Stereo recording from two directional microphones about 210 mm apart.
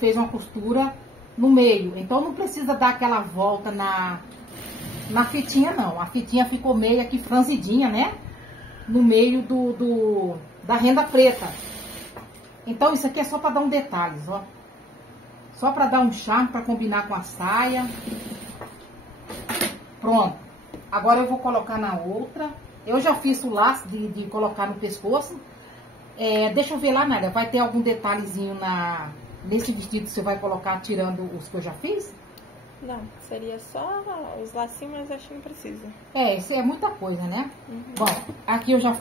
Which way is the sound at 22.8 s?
15° right (ahead or behind).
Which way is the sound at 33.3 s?
40° left (ahead or behind).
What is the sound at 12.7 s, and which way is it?
A woman's voice, 15° right (ahead or behind).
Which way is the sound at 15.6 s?
15° right (ahead or behind).